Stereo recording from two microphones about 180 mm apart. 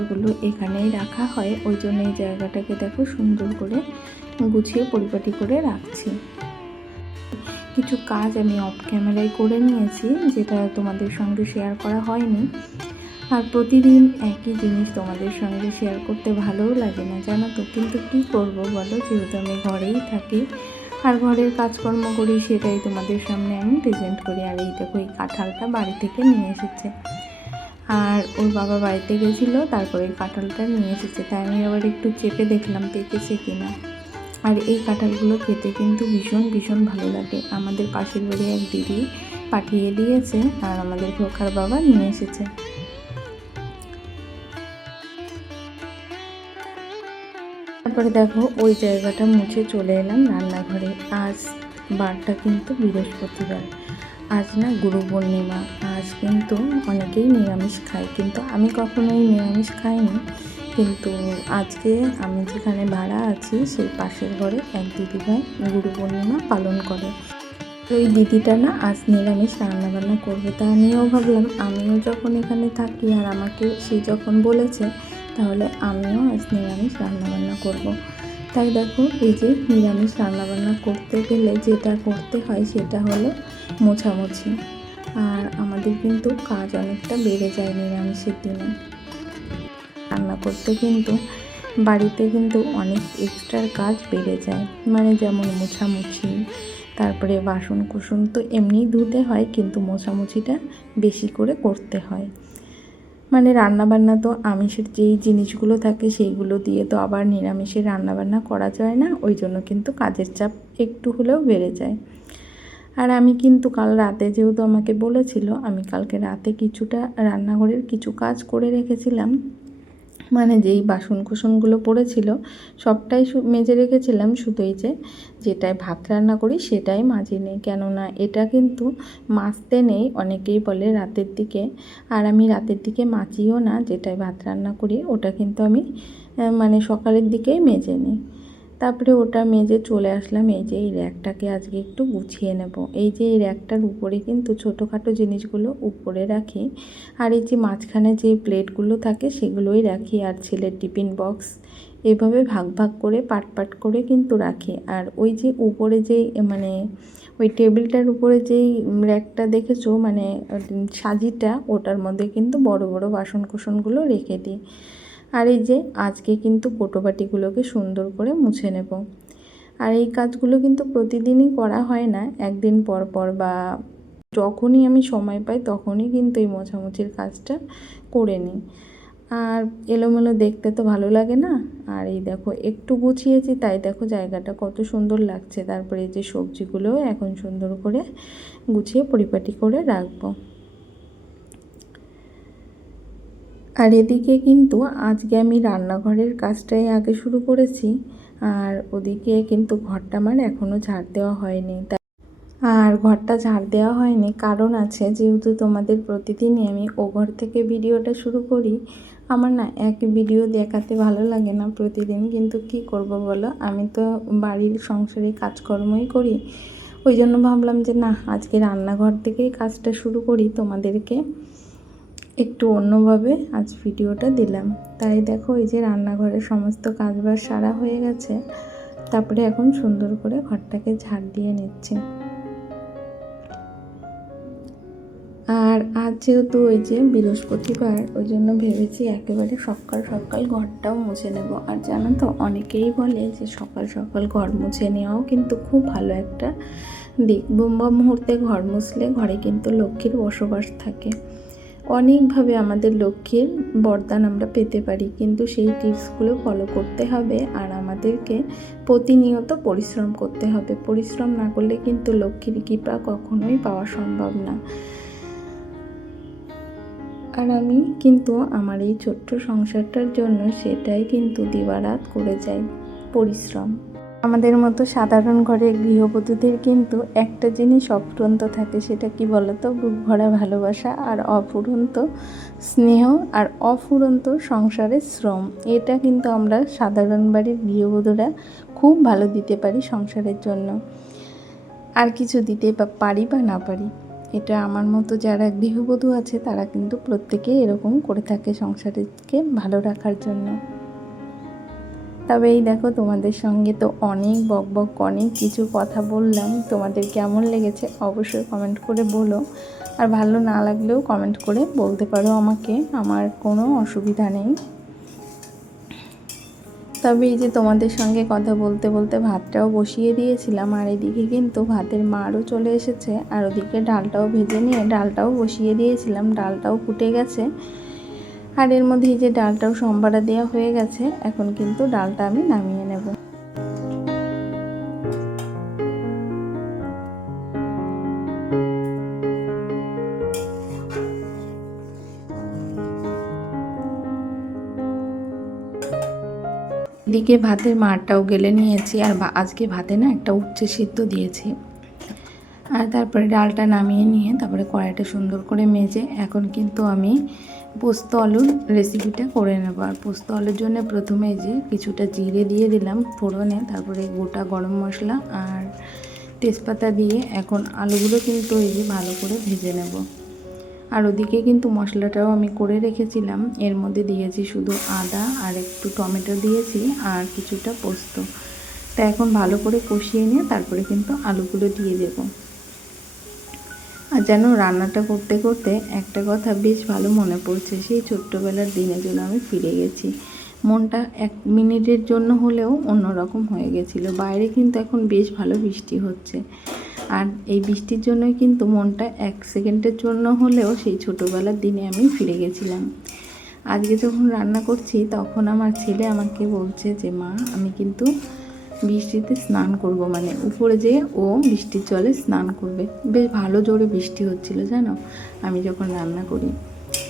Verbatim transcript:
গুলো এখানেই রাখা হয়, ওই জন্য এই জায়গাটাকে দেখো সুন্দর করে গুছিয়ে পরিপাটি করে রাখছি। কিছু কাজ আমি অফ ক্যামেরায় করে নিয়েছি, যেটা তোমাদের সঙ্গে শেয়ার করা হয়নি। আর প্রতিদিন একই জিনিস তোমাদের সঙ্গে শেয়ার করতে ভালোও লাগে না জানো তো, কিন্তু কি করব বলো, যেহেতু আমি ঘরেই থাকি আর ঘরের কাজকর্ম করি, সেটাই তোমাদের সামনে আমি প্রেজেন্ট করি। আর এই দেখো এই কাঁঠালটা বাড়ি থেকে নিয়ে এসেছে, আর ওর বাবা বাড়িতে গেছিলো, তারপরে এই কাঁঠালটা নিয়ে এসেছে, তাই আমি আবার একটু চেপে দেখলাম পেকেছে কিনা। আর এই কাঁঠালগুলো খেতে কিন্তু ভীষণ ভীষণ ভালো লাগে। আমাদের পাশের বাড়ি এক দিদি পাঠিয়ে দিয়েছে, আর আমাদের খোকার বাবা নিয়ে এসেছে। তারপরে দেখো ওই জায়গাটা মুছে চলে এলাম রান্নাঘরে। আজ বারটা কিন্তু বৃহস্পতিবার, আজ না গুরু পূর্ণিমা। আজ কিন্তু অনেকেই নিরামিষ খায়, কিন্তু আমি কখনোই নিরামিষ খাইনি। কিন্তু আজকে আমি যেখানে ভাড়া আছি সেই পাশের ঘরে এক দিদিভাই গুরু পূর্ণিমা পালন করে। ওই দিদিটা না আজ নিরামিষ রান্নাবান্না করবে, তা আমিও ভাবলাম আমিও যখন এখানে থাকি আর আমাকে সে যখন বলেছে, তাহলে আমিও আজ নিরামিষ রান্নাবান্না করব। তাই দেখো এই যে নিরামিষ রান্নাবান্না করতে গেলে যেটা করতে হয় সেটা হলো মোছামুছি। আর আমাদের কিন্তু কাজ অনেকটা বেড়ে যায় নিরামিষের দিনে। রান্না করতে কিন্তু বাড়িতে কিন্তু অনেক এক্সট্রা কাজ বেড়ে যায়, মানে যেমন মোছামুছি, তারপরে বাসন কুসন তো এমনিই ধুতে হয়, কিন্তু মোছামুছিটা বেশি করে করতে হয়। মানে রান্নাবান্না তো আমিষের যেই জিনিসগুলো থাকে সেইগুলো দিয়ে তো আবার নিরামিষের রান্নাবান্না করা যায় না, ওই জন্য কিন্তু কাজের চাপ একটু হলেও বেড়ে যায়। আর আমি কিন্তু কাল রাতে যেহেতু আমাকে বলেছিল, আমি কালকে রাতে কিছুটা রান্নাঘরের কিছু কাজ করে রেখেছিলাম, মানে যেই বাসন কুসনগুলো পড়েছিল সবটাই মেজে রেখেছিলাম, শুধু এই যে যেটায় ভাত রান্না করি সেটাই মাজি নেই, কেননা এটা কিন্তু মাজতে নেই অনেকেই বলে রাতের দিকে। আর আমি রাতের দিকে মাজিও না, যেটায় ভাত রান্না করি ওটা কিন্তু আমি মানে সকালের দিকেই মেজে নিই। তারপরে ওটা মেজে চলে আসলাম। এই যে এই র্যাকটাকে আজকে একটু গুছিয়ে নেব। এই যে এই র্যাকটার উপরে কিন্তু ছোটোখাটো জিনিসগুলো উপরে রাখি, আর এই যে মাঝখানে যে প্লেটগুলো থাকে সেগুলোই রাখি, আর ছেলের টিফিন বক্স এভাবে ভাগ ভাগ করে পাট পাট করে কিন্তু রাখি। আর ওই যে উপরে যেই মানে ওই টেবিলটার উপরে যেই র্যাকটা দেখেছো মানে সাজিটা, ওটার মধ্যে কিন্তু বড় বড় বাসন কুসনগুলো রেখে দিই। আর এই যে আজকে কিন্তু কোটোবাটিগুলোকে সুন্দর করে মুছে নেব। আর এই কাজগুলো কিন্তু প্রতিদিনই করা হয় না, একদিন পর পর বা যখনই আমি সময় পাই তখনই কিন্তু এই মোছামুছির কাজটা করে নিই। আর এলোমেলো দেখতে তো ভালো লাগে না। আর এই দেখো একটু গুছিয়েছি, তাই দেখো জায়গাটা কত সুন্দর লাগছে। তারপরে এই যে সবজিগুলোও এখন সুন্দর করে গুছিয়ে পরিপাটি করে রাখবো। আর এদিকে কিন্তু আজকে আমি রান্নাঘরের কাজটাই আগে শুরু করেছি, আর ওদিকে কিন্তু ঘরটা আমার এখনও ঝাড় দেওয়া হয়নি। আর ঘরটা ঝাড় দেওয়া হয়নি কারণ আছে, যেহেতু তোমাদের প্রতিদিনই আমি ও ঘর থেকে ভিডিওটা শুরু করি, আমার না এক ভিডিও দেখাতে ভালো লাগে না প্রতিদিন, কিন্তু কি করব বলো, আমি তো বাড়ির সংসারে কাজকর্মই করি। ওই জন্য ভাবলাম যে না আজকে রান্নাঘর থেকেই কাজটা শুরু করি, তোমাদেরকে একটু অন্যভাবে আজ ভিডিওটা দিলাম। তাই দেখো এই যে রান্নাঘরের সমস্ত কাজবাজ সারা হয়ে গেছে, তারপরে এখন সুন্দর করে ঘরটাকে ঝাড় দিয়ে নিচ্ছি। আর আজ যেহেতু ওই যে বৃহস্পতিবার, ওই জন্য ভেবেছি একেবারে সকাল সকাল ঘরটাও মুছে নেব। আর জানো তো অনেকেই বলে যে সকাল সকাল ঘর মুছে নেওয়াও কিন্তু খুব ভালো একটা দিক। ব্রহ্ম মুহূর্তে ঘর মুছলে ঘরে কিন্তু লক্ষ্মীর বসবাস থাকে। অনেকভাবে আমাদের লক্ষ্মীর বরদান আমরা পেতে পারি, কিন্তু সেই টিপসগুলো ফলো করতে হবে আর আমাদেরকে প্রতিনিয়ত পরিশ্রম করতে হবে। পরিশ্রম না করলে কিন্তু লক্ষ্মীর কৃপা কখনোই পাওয়া সম্ভব না। আর আমি কিন্তু আমার এই ছোট্ট সংসারটার জন্য সেটাই কিন্তু দিবারাত করে যাই, পরিশ্রম। আমাদের মতো সাধারণ ঘরে গৃহবধূদের কিন্তু একটা জিনিস অফুরন্ত থাকে, সেটা কি বলতো? বুক ভরা ভালোবাসা আর অফুরন্ত স্নেহ আর অফুরন্ত সংসারের শ্রম। এটা কিন্তু আমরা সাধারণ বাড়ির গৃহবধূরা খুব ভালো দিতে পারি সংসারের জন্য। আর কিছু দিতে পারি বা না পারি, এটা আমার মতো যারা গৃহবধূ আছে তারা কিন্তু প্রত্যেকেই এরকম করে থাকে সংসারকে ভালো রাখার জন্য। তবে এই দেখো তোমাদের সঙ্গে তো অনেক বক বক অনেক কিছু কথা বললাম, তোমাদের কেমন লেগেছে অবশ্যই কমেন্ট করে বলো। আর ভালো না লাগলেও কমেন্ট করে বলতে পারো আমাকে, আমার কোনো অসুবিধা নেই। তবে এই যে তোমাদের সঙ্গে কথা বলতে বলতে ভাতটাও বসিয়ে দিয়েছিলাম, আর এদিকে কিন্তু ভাতের মারও চলে এসেছে, আর ওদিকে ডালটাও ভেজে নিয়ে ডালটাও বসিয়ে দিয়েছিলাম, ডালটাও ফুটে গেছে। আর এর মধ্যে এই যে ডালটাও সম্বারা দেওয়া হয়ে গেছে, এখন কিন্তু ডালটা আমি নামিয়ে নেব। এদিকে ভাতের মারটাও গেলে নিয়েছি, আর আজকে ভাতে না একটা উচ্ছে সিদ্ধ দিয়েছি। আর তারপরে ডালটা নামিয়ে নিয়ে তারপরে কড়াইটা সুন্দর করে মেজে এখন কিন্তু আমি পোস্ত আলুর রেসিপিটা করে নেব। আর পোস্ত আলুর জন্য প্রথমে যে কিছুটা জিরে দিয়ে দিলাম ফোড়নে, তারপরে গোটা গরম মশলা আর তেজপাতা দিয়ে এখন আলুগুলো কিন্তু এই যে ভালো করে ভেজে নেব। আর ওদিকে কিন্তু মশলাটাও আমি করে রেখেছিলাম, এর মধ্যে দিয়েছি শুধু আদা আর একটু টমেটো দিয়েছি আর কিছুটা পোস্ত। তা এখন ভালো করে কষিয়ে নিয়ে তারপরে কিন্তু আলুগুলো দিয়ে দেব। আর যেন রান্নাটা করতে করতে একটা কথা বেশ ভালো মনে পড়ছে, সেই ছোট্টবেলার দিনের জন্য আমি ফিরে গেছি। মনটা এক মিনিটের জন্য হলেও অন্যরকম হয়ে গেছিলো। বাইরে কিন্তু এখন বেশ ভালো বৃষ্টি হচ্ছে, আর এই বৃষ্টির জন্যই কিন্তু মনটা এক সেকেন্ডের জন্য হলেও সেই ছোটোবেলার দিনে আমি ফিরে গেছিলাম। আজকে যখন রান্না করছি তখন আমার ছেলে আমাকে বলছে যে মা আমি কিন্তু বৃষ্টিতে স্নান করব, মানে উপরে যেয়ে ও বৃষ্টির জলে স্নান করবে। বেশ ভালো জোরে বৃষ্টি হচ্ছিল জানো আমি যখন রান্না করি।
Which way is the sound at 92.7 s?
Centre (ahead or behind).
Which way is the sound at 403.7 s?
10° right (ahead or behind).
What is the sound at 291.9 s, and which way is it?
Speech, 5° right (ahead or behind).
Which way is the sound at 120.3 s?
10° right (ahead or behind).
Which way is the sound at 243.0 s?
20° right (ahead or behind).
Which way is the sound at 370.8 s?
10° right (ahead or behind).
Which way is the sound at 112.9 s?
5° right (ahead or behind).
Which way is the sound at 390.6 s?
5° right (ahead or behind).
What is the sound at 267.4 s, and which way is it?
Speech, 15° right (ahead or behind).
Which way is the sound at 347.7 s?
5° right (ahead or behind).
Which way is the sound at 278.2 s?
10° right (ahead or behind).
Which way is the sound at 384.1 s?
15° right (ahead or behind).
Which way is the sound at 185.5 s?
5° right (ahead or behind).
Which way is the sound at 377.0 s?
10° right (ahead or behind).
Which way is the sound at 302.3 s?
10° right (ahead or behind).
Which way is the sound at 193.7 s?
15° right (ahead or behind).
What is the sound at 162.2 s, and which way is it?
A woman's voice, 5° right (ahead or behind).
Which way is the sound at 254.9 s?
15° right (ahead or behind).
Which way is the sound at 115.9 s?
10° right (ahead or behind).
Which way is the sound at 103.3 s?
10° right (ahead or behind).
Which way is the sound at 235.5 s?
25° right (ahead or behind).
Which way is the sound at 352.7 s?
10° right (ahead or behind).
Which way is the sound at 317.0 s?
Centre (ahead or behind).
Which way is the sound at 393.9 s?
10° right (ahead or behind).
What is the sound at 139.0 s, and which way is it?
A woman's voice, 5° right (ahead or behind).